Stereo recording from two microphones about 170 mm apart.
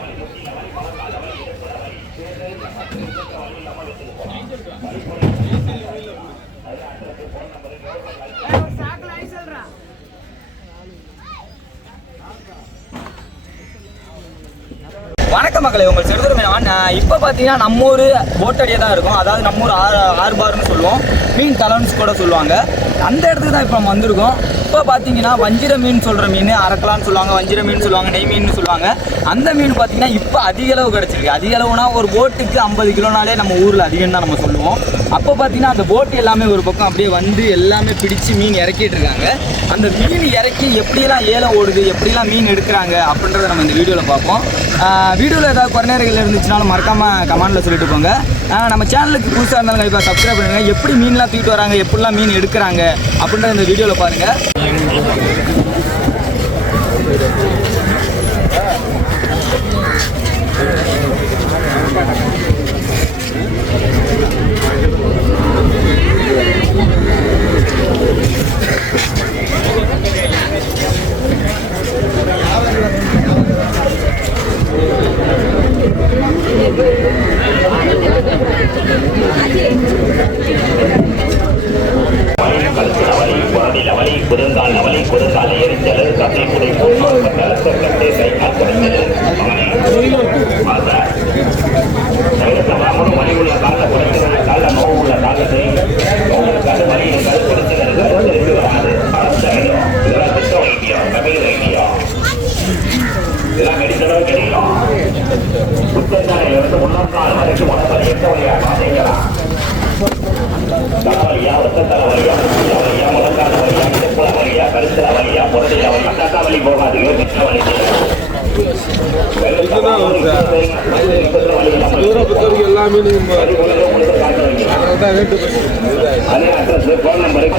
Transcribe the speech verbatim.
வணக்கம் மக்களே, உங்கள் செடுதல் மீனவன். இப்போ பார்த்தீங்கன்னா நம்ம ஊர் போட்டடியே தான் இருக்கும். அதாவது நம்ம ஊர் ஆறு ஆறு பார்னு சொல்லுவோம், மீன் தலன்ஸ் கூட சொல்லுவாங்க. அந்த இடத்துக்கு தான் இப்போ நம்ம வந்திருக்கோம். இப்போ பார்த்தீங்கன்னா வஞ்சிர மீன் சொல்கிற மீன் அரக்கலான்னு சொல்லுவாங்க, வஞ்சிர மீன் சொல்லுவாங்க, நெய் மீன் சொல்லுவாங்க. அந்த மீன் பார்த்தீங்கன்னா இப்போ அதிக அளவு கிடச்சிருக்கு. அதிக அளவுனா ஒரு போட்டுக்கு ஐம்பது கிலோனாலே நம்ம ஊரில் அதிகம் தான் நம்ம சொல்லுவோம். அப்போ பார்த்தீங்கன்னா அந்த போட்டு எல்லாமே ஒரு பக்கம் அப்படியே வந்து எல்லாமே பிடிச்சி மீன் இறக்கிட்டு இருக்காங்க. அந்த மீன் இறக்கி எப்படியெல்லாம் ஏலம் ஓடுது, எப்படிலாம் மீன் எடுக்கிறாங்க அப்படின்றத நம்ம இந்த வீடியோவில் பார்ப்போம். வீடியோவில் ஏதாவது குறைநேரங்கள் இருந்துச்சுனாலும் மறக்காமல் கமெண்டில் சொல்லிட்டு போங்க. நம்ம சேனலுக்கு புதுசாக இருந்தாலும் கண்டிப்பாக சப்ஸ்கிரைப் பண்ணுங்கள். எப்படி மீன்லாம் தூக்கிட்டு வராங்க, எப்படிலாம் மீன் எடுக்கிறாங்க அப்படின்றத இந்த வீடியோவில் பாருங்கள். கொடுங்கால் நவலி கொடுங்கால் எரிச்சல் கதை குடை கட்டை கை காத்தல் வலி உள்ள கால குறைந்த கால நோவு உள்ள காலத்தை உங்களுக்கு வலியை கருப்படுத்துகிறது வராது. இதெல்லாம் திட்ட வைத்தியம், கபீர் வைத்தியம், இதெல்லாம் மெடிக்கலும் கிடைக்கும். புத்தகத்திலிருந்து முன்னூறு நாள் வரைக்கும் உணவு எந்த வழியாக பாதைக்கலாம். தலைவலியா, ஒத்த தலைவலியா, வலியா, முழங்கால வலியா, செப்பல வலியா, கருத்துல வலியா, புரடையில வலியா, தட்டா வலி போகாது, கிட்ட வலி எல்லாமே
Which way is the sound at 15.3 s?
10° left (ahead or behind).